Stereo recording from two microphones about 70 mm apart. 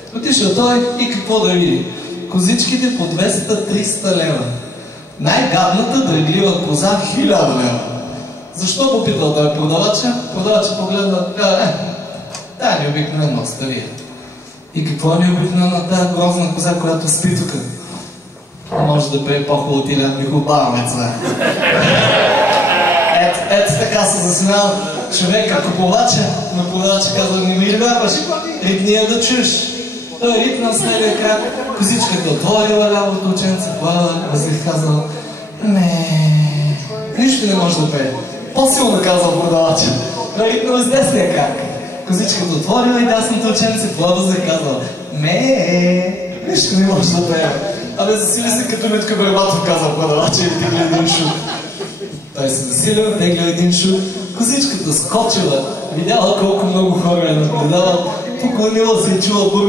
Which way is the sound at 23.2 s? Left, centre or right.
Left.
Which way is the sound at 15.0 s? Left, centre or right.
Left.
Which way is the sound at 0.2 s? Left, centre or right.
Left.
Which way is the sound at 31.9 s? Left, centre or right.
Left.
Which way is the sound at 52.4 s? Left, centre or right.
Left.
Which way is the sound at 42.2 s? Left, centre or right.
Left.